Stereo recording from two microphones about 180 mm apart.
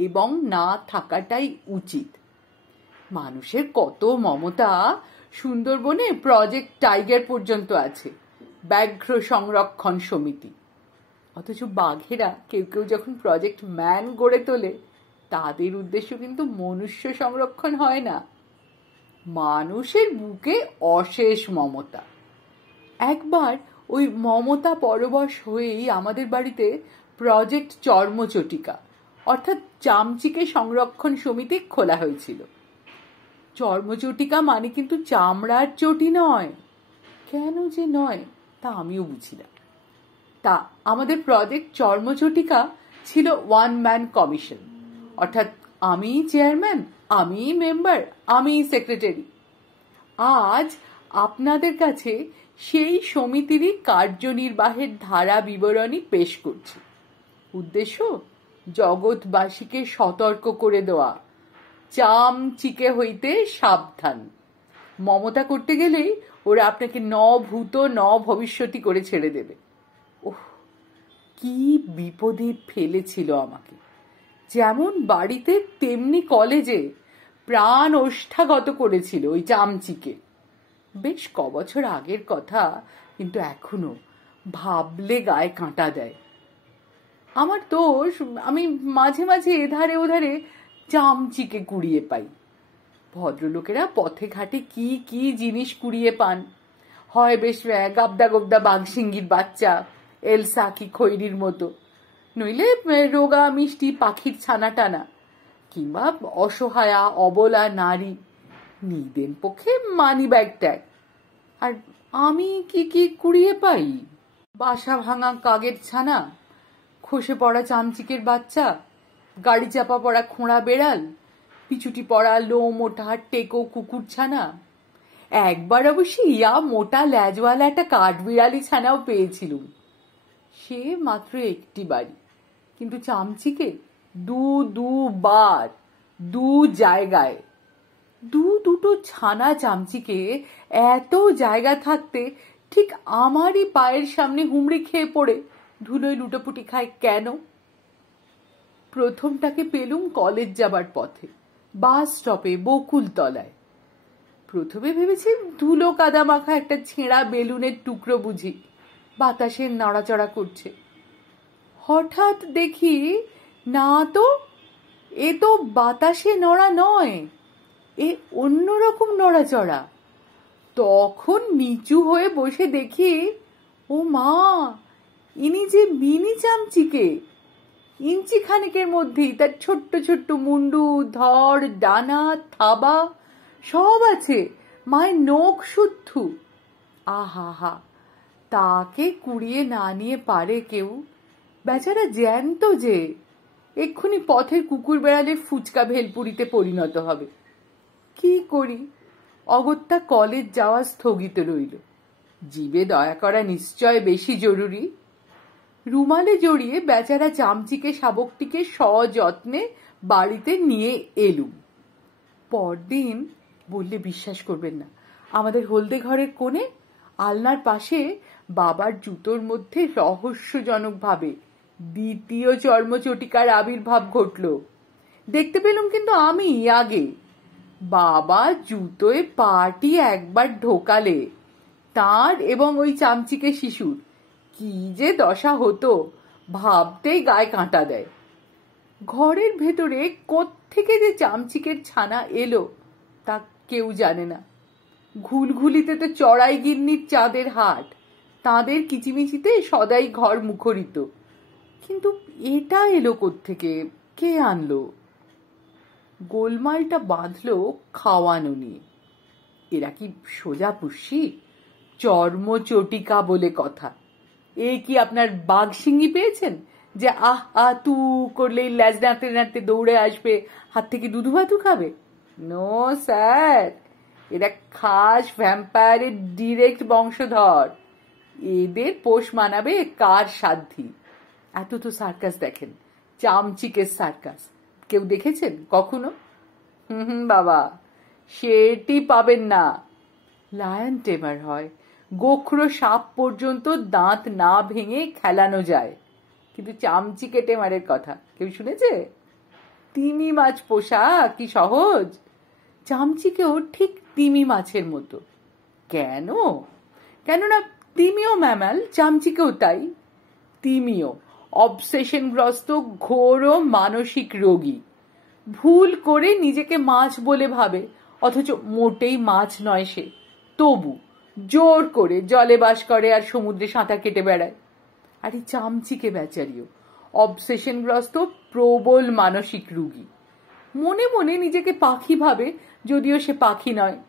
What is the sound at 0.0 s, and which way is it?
Speech, 20° left (ahead or behind).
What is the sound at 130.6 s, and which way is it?
A woman's voice, 20° left (ahead or behind).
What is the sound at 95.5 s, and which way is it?
Speech, 20° left (ahead or behind).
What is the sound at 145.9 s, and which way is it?
Speech, 20° left (ahead or behind).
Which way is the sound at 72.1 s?
20° left (ahead or behind).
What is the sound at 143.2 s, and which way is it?
A woman's voice, 15° left (ahead or behind).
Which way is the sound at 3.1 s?
20° left (ahead or behind).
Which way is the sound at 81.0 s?
20° left (ahead or behind).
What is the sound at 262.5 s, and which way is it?
A woman's voice, 20° left (ahead or behind).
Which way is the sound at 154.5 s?
20° left (ahead or behind).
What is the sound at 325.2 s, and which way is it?
Speech, 20° left (ahead or behind).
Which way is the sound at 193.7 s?
20° left (ahead or behind).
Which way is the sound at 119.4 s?
20° left (ahead or behind).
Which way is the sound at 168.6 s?
15° left (ahead or behind).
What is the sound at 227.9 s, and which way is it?
Speech, 20° left (ahead or behind).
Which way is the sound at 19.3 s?
25° left (ahead or behind).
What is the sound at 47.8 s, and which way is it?
A woman's voice, 20° left (ahead or behind).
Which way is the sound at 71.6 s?
20° left (ahead or behind).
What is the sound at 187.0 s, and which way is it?
A woman's voice, 20° left (ahead or behind).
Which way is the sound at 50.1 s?
20° left (ahead or behind).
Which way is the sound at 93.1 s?
20° left (ahead or behind).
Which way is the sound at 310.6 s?
15° left (ahead or behind).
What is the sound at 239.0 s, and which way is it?
A woman's voice, 20° left (ahead or behind).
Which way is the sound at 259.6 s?
20° left (ahead or behind).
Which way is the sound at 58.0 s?
30° left (ahead or behind).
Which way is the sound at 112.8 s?
20° left (ahead or behind).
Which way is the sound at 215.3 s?
25° left (ahead or behind).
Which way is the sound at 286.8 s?
20° left (ahead or behind).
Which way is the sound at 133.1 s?
20° left (ahead or behind).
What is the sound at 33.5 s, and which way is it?
A woman's voice, 20° left (ahead or behind).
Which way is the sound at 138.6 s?
15° left (ahead or behind).